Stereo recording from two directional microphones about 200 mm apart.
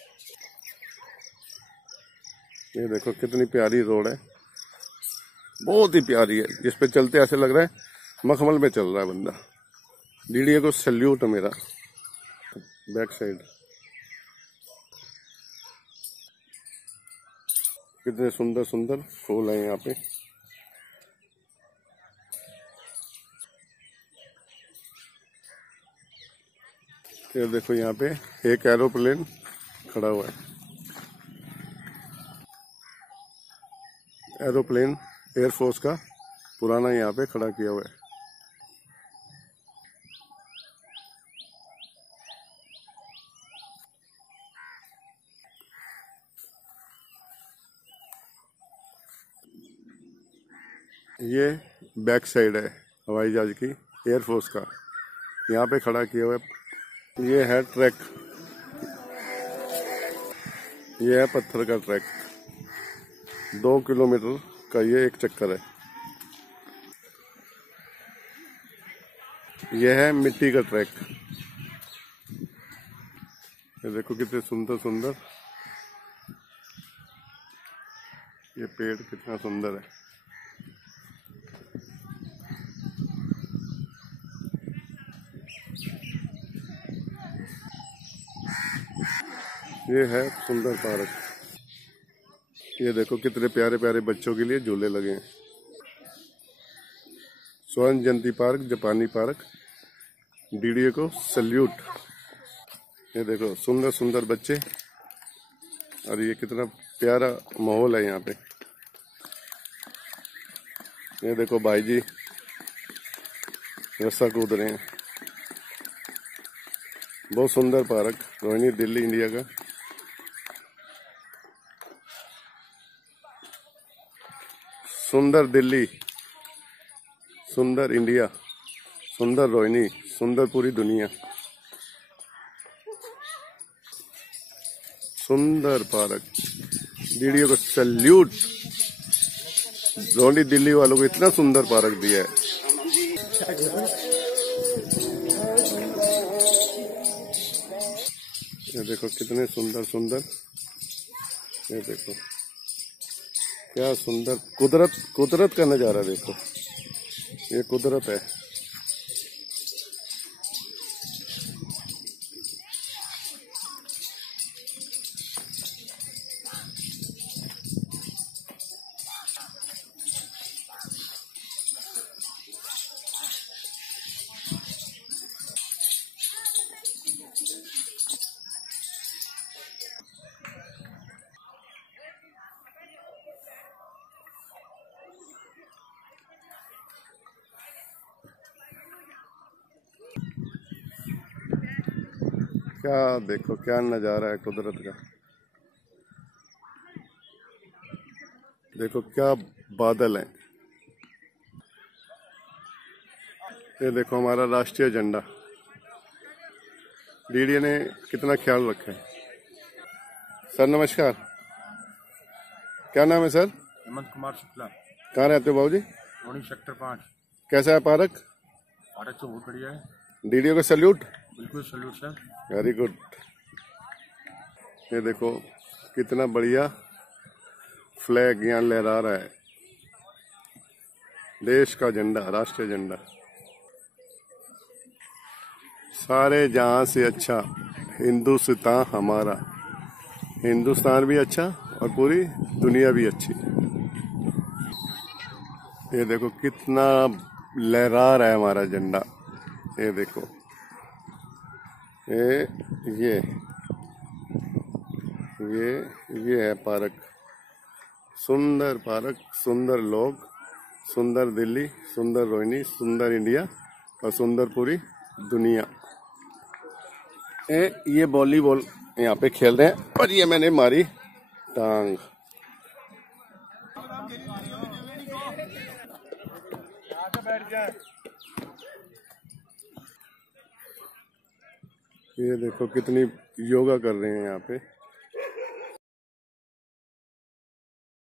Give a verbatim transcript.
ये देखो कितनी प्यारी रोड है, बहुत ही प्यारी है। जिस पे चलते ऐसे लग रहा है मखमल में चल रहा है बंदा। डीडीए को सैल्यूट है मेरा। बैक साइड कितने सुंदर सुंदर फूल है यहाँ पे। ये देखो यहाँ पे एक एरोप्लेन खड़ा हुआ है। एरोप्लेन एयरफोर्स का पुराना यहाँ पे खड़ा किया हुआ है। ये बैक साइड है हवाई जहाज की एयरफोर्स का, यहाँ पे खड़ा किया हुआ है। ये है ट्रैक, ये है पत्थर का ट्रैक। दो किलोमीटर का ये एक चक्कर है। ये है मिट्टी का ट्रैक। ये देखो कितने सुंदर सुंदर, ये पेड़ कितना सुंदर है। ये है सुंदर पार्क। ये देखो कितने प्यारे प्यारे बच्चों के लिए झूले लगे हैं। स्वर्ण जयंती पार्क, जापानी पार्क, डीडीए को सैल्यूट। ये देखो सुंदर सुंदर बच्चे, और ये कितना प्यारा माहौल है यहाँ पे। ये देखो भाई जी रस्सा कूद रहे हैं। बहुत सुंदर पार्क, रोहिणी, दिल्ली, इंडिया का। सुंदर दिल्ली, सुंदर इंडिया, सुंदर रोहिणी, सुंदर पूरी दुनिया। सुंदर पार्क, डीडीए को सैल्यूट। रोहिणी दिल्ली वालों को इतना सुंदर पार्क दिया है। ये देखो कितने सुंदर सुंदर, ये देखो क्या सुंदर कुदरत, कुदरत का नजारा देखो। ये कुदरत है। क्या देखो क्या नजारा है कुदरत का। देखो क्या बादल हैं। ये देखो हमारा राष्ट्रीय झंडा, डीडीए ने कितना ख्याल रखा है। सर नमस्कार, क्या नाम है सर? हेमंत कुमार शुक्ला। कहाँ रहते हो बाबूजी? रोहिणी सेक्टर पाँच। कैसा है पार्क? पार्क तो बहुत बढ़िया है। डीडीए को सैल्यूट। बिल्कुल सैल्यूट सर। Very good. ये देखो कितना बढ़िया फ्लैग यहाँ लहरा रहा है, देश का झंडा, राष्ट्रीय झंडा। सारे जहां से अच्छा हिंदुस्तान हमारा, हिंदुस्तान भी अच्छा और पूरी दुनिया भी अच्छी। ये देखो कितना लहरा रहा है हमारा झंडा। ये देखो ये ये ये ये है पार्क। सुंदर पार्क, सुंदर लोग, सुंदर दिल्ली, सुंदर रोहिणी, सुंदर इंडिया और सुंदर पूरी दुनिया। ए, ये वॉलीबॉल यहाँ पे खेल रहे हैं और ये मैंने मारी टांग। ये देखो कितनी योगा कर रहे हैं यहाँ पे।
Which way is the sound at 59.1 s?
10° left (ahead or behind).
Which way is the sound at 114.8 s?
10° left (ahead or behind).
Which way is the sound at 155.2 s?
5° left (ahead or behind).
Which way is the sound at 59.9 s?
25° left (ahead or behind).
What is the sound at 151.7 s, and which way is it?
Speech, 10° left (ahead or behind).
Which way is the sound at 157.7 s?
Centre (ahead or behind).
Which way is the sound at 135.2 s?
Centre (ahead or behind).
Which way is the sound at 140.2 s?
Centre (ahead or behind).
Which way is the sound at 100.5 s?
Centre (ahead or behind).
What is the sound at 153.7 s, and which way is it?
Speech, centre (ahead or behind).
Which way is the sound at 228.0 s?
Centre (ahead or behind).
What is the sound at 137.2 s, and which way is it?
Speech, centre (ahead or behind).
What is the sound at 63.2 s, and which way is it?
Speech, 10° left (ahead or behind).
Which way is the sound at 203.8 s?
5° left (ahead or behind).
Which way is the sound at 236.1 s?
Centre (ahead or behind).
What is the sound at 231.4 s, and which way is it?
Speech, 5° left (ahead or behind).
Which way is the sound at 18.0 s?
5° left (ahead or behind).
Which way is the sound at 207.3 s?
Centre (ahead or behind).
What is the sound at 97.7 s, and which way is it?
Speech, 5° left (ahead or behind).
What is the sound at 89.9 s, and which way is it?
Speech, 5° left (ahead or behind).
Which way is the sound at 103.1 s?
Centre (ahead or behind).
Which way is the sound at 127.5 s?
Centre (ahead or behind).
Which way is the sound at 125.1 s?
Centre (ahead or behind).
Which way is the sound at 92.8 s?
5° left (ahead or behind).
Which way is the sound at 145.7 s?
30° left (ahead or behind).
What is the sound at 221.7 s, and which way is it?
Speech, centre (ahead or behind).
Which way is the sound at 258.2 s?
Centre (ahead or behind).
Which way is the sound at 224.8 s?
5° left (ahead or behind).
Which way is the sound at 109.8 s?
5° left (ahead or behind).